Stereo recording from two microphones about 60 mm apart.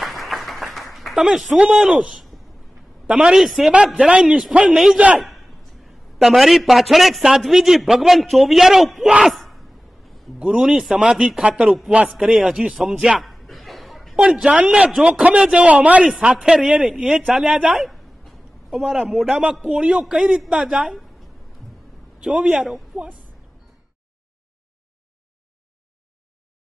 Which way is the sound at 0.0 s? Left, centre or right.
Centre.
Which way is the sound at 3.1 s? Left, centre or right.
Centre.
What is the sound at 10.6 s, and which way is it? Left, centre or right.
A man's voice, centre.